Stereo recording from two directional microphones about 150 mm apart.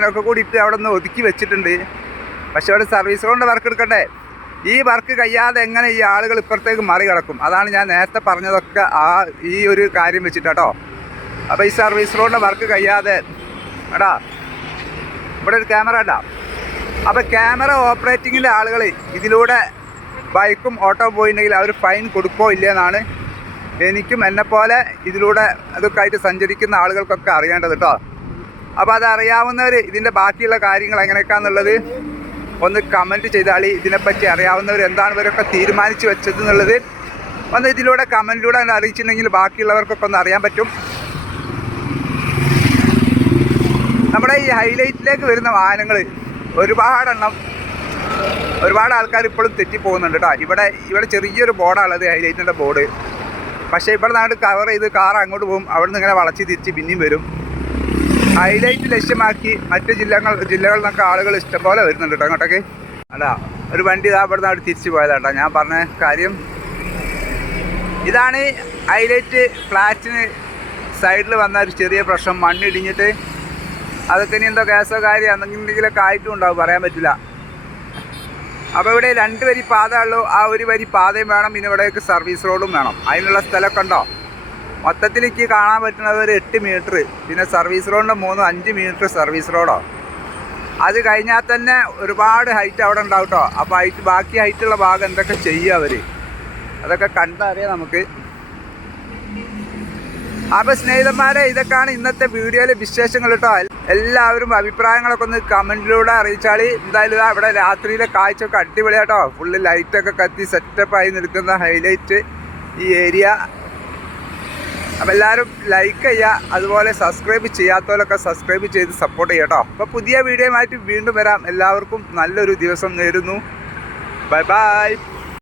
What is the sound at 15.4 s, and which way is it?
A man's voice, centre (ahead or behind).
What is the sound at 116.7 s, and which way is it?
Speech, 20° right (ahead or behind).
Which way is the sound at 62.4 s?
15° right (ahead or behind).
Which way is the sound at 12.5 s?
15° right (ahead or behind).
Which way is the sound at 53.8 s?
20° right (ahead or behind).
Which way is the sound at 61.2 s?
20° right (ahead or behind).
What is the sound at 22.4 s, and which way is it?
A man's voice, 25° right (ahead or behind).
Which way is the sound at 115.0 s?
15° right (ahead or behind).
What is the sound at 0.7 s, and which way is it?
A man's voice, 20° right (ahead or behind).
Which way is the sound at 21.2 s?
10° right (ahead or behind).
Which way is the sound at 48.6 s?
Centre (ahead or behind).